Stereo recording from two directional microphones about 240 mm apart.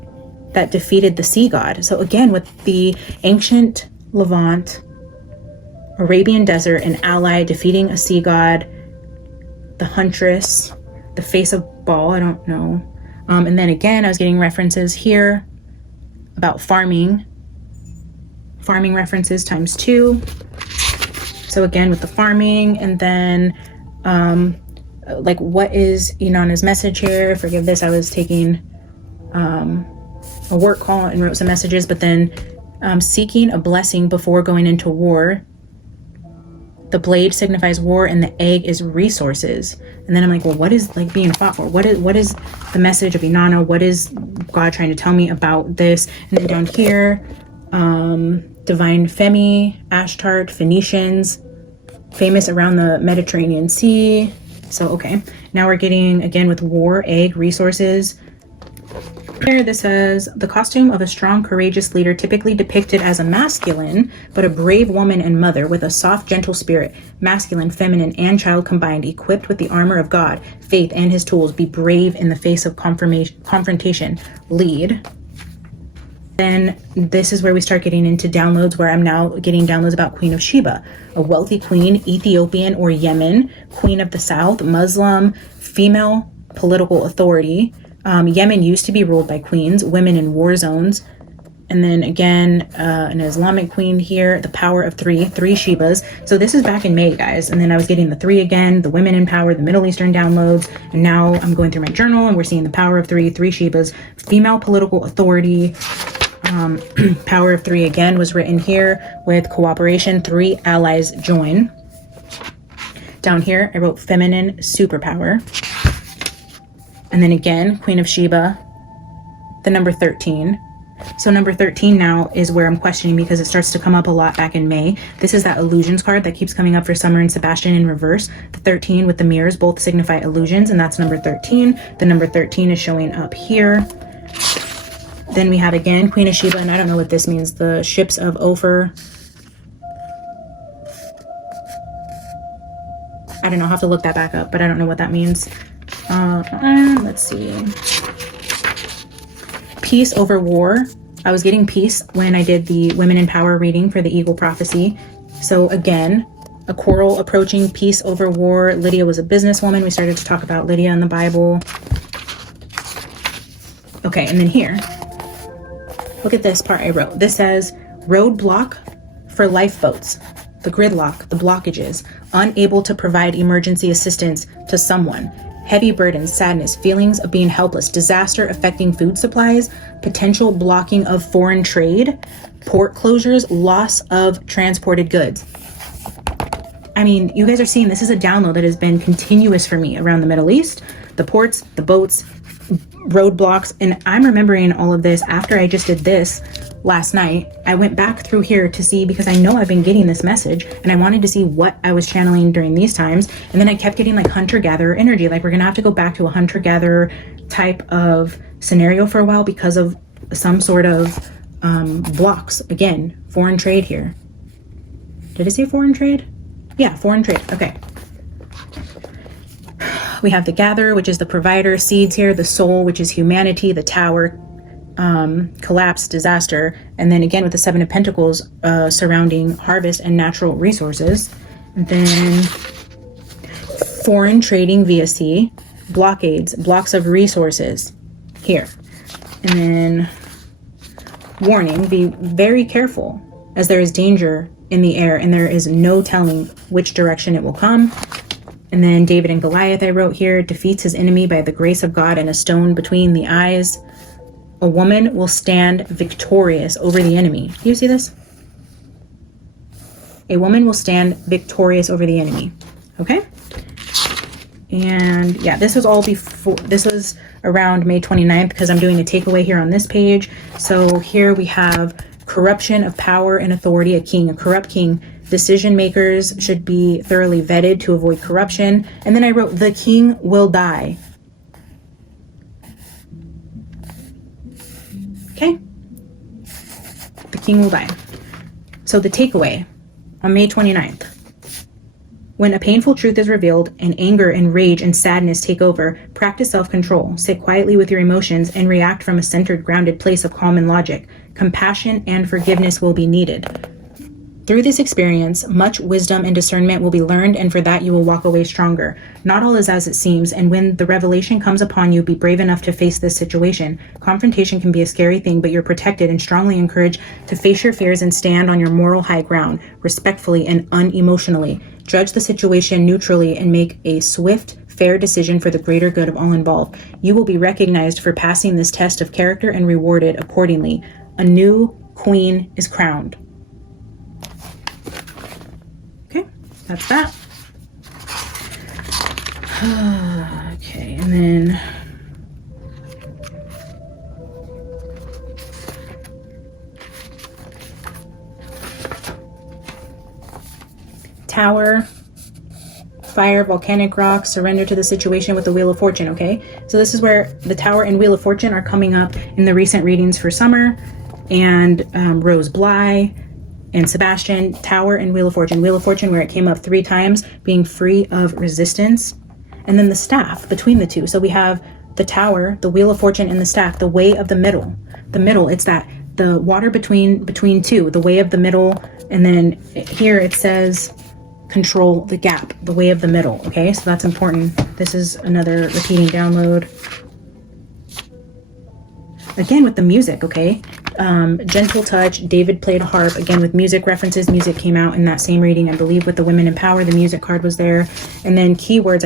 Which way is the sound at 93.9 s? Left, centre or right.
Right.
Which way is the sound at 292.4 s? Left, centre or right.
Right.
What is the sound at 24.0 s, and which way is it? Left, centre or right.
Speech, right.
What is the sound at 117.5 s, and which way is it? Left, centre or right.
Speech, right.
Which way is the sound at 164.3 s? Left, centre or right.
Right.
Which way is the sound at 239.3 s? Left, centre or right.
Right.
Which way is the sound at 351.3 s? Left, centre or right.
Right.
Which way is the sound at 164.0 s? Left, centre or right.
Right.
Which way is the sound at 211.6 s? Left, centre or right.
Right.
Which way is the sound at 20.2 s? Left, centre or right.
Right.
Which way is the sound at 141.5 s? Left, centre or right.
Centre.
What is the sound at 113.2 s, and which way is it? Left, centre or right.
Speech, right.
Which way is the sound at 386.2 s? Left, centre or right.
Right.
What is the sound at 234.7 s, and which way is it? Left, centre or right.
Speech, right.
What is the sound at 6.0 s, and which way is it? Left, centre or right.
Speech, right.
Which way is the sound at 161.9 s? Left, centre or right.
Right.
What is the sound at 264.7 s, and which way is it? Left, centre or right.
Speech, right.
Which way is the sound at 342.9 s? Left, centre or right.
Right.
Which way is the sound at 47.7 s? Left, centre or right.
Right.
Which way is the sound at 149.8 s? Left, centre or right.
Right.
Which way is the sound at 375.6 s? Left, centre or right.
Right.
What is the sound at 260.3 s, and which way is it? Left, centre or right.
Speech, right.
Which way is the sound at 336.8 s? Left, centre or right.
Right.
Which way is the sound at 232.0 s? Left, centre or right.
Right.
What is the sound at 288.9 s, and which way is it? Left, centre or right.
Speech, right.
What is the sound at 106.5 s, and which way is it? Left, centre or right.
Speech, right.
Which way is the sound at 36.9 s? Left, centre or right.
Right.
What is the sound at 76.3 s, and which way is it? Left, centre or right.
Speech, right.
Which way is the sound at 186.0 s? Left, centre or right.
Centre.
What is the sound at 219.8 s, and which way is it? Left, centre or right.
Speech, right.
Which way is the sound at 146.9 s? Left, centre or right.
Right.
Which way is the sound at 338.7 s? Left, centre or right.
Right.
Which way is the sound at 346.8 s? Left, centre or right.
Right.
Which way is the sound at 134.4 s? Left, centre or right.
Right.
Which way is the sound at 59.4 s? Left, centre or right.
Right.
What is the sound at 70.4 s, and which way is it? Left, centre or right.
Speech, right.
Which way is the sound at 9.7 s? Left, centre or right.
Right.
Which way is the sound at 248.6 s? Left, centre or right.
Right.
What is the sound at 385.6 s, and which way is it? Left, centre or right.
Speech, right.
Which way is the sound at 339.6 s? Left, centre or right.
Right.